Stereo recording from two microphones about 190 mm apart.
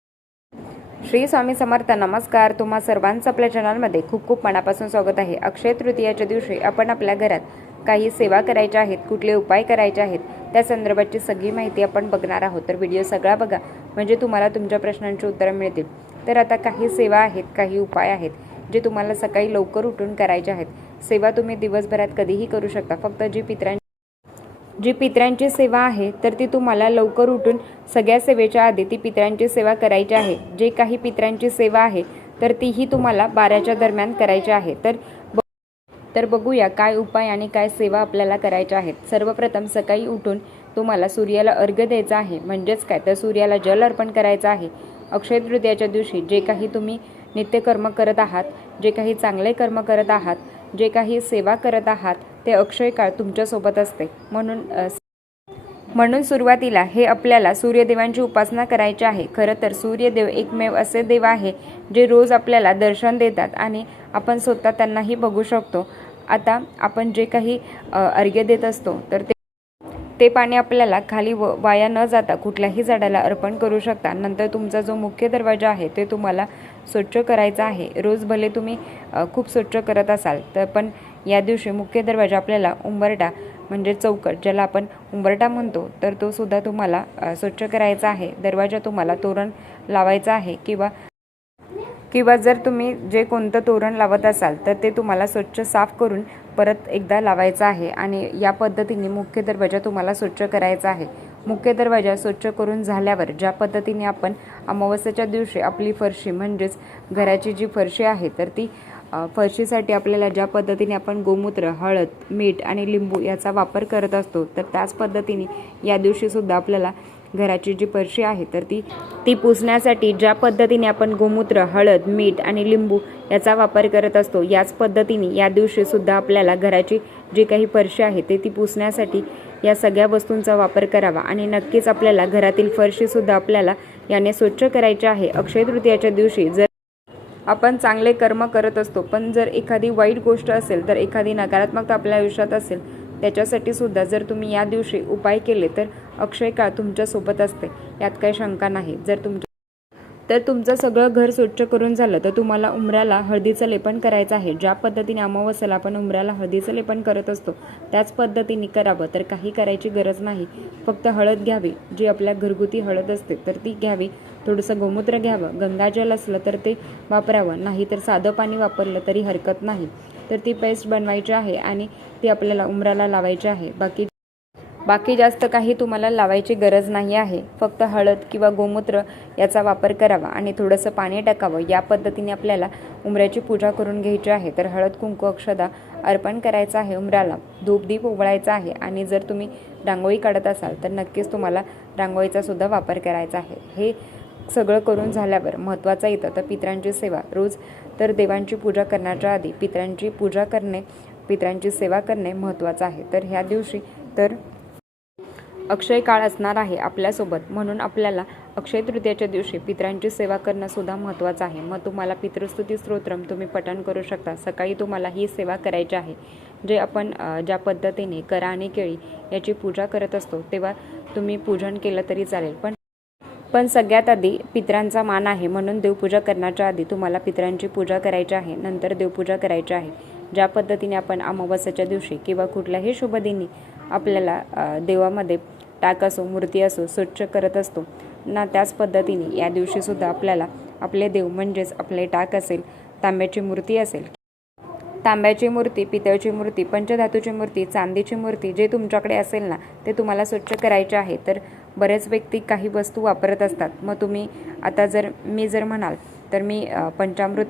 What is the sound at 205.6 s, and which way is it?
A woman's voice, 5° left (ahead or behind).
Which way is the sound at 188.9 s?
5° left (ahead or behind).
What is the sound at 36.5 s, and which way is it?
A woman's voice, 5° left (ahead or behind).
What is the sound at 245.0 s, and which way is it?
A woman's voice, 5° right (ahead or behind).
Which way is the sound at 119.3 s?
5° right (ahead or behind).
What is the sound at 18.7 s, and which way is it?
A woman's voice, 5° left (ahead or behind).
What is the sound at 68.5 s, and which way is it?
A woman's voice, 20° right (ahead or behind).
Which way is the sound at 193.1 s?
10° right (ahead or behind).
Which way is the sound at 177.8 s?
5° left (ahead or behind).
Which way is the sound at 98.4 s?
15° right (ahead or behind).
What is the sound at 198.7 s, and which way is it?
A woman's voice, 15° right (ahead or behind).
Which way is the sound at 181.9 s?
Centre (ahead or behind).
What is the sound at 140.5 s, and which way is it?
A woman's voice, centre (ahead or behind).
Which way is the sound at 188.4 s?
20° right (ahead or behind).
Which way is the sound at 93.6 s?
5° left (ahead or behind).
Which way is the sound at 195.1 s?
15° right (ahead or behind).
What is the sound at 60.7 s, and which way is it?
A woman's voice, centre (ahead or behind).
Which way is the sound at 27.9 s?
Centre (ahead or behind).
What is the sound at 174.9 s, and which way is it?
A woman's voice, 5° right (ahead or behind).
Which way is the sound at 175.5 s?
25° right (ahead or behind).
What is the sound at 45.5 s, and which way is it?
A woman's voice, 5° left (ahead or behind).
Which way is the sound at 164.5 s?
35° right (ahead or behind).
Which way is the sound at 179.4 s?
10° right (ahead or behind).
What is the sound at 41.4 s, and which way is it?
A woman's voice, centre (ahead or behind).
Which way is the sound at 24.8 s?
40° left (ahead or behind).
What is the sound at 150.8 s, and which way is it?
Speech, 30° right (ahead or behind).